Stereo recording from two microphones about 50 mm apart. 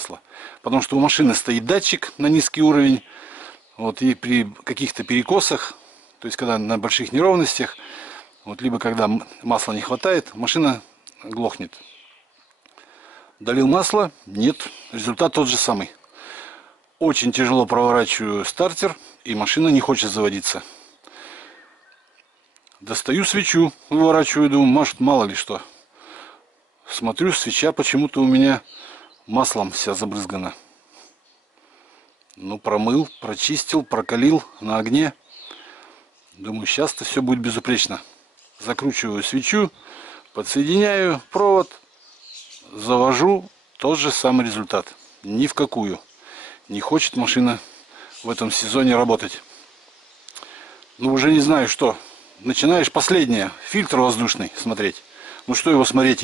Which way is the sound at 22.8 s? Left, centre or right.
Right.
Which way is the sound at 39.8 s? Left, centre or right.
Right.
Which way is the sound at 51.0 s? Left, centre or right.
Right.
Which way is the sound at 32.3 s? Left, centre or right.
Right.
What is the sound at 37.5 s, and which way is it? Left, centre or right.
A man's voice, right.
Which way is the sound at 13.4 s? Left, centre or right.
Right.